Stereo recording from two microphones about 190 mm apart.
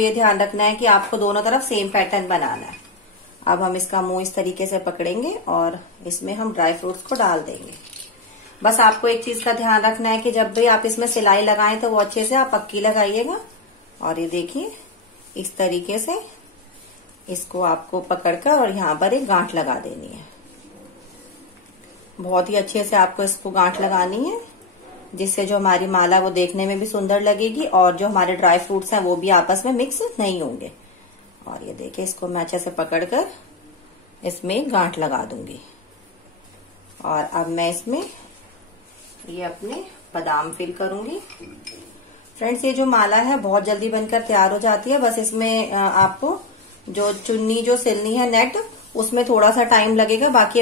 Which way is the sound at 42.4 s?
40° left (ahead or behind).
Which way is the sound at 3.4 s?
35° left (ahead or behind).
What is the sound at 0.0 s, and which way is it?
A woman's voice, 40° left (ahead or behind).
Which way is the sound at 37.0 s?
35° left (ahead or behind).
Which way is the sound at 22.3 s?
40° left (ahead or behind).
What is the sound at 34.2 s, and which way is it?
A woman's voice, 35° left (ahead or behind).